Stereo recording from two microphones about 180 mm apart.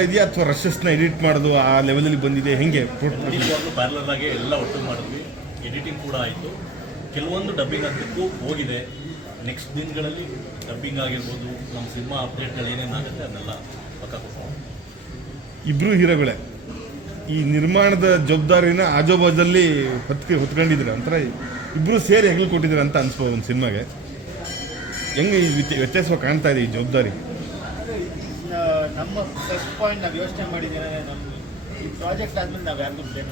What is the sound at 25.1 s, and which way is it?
A man's voice, 90° right.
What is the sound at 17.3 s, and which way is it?
A man's voice, 90° right.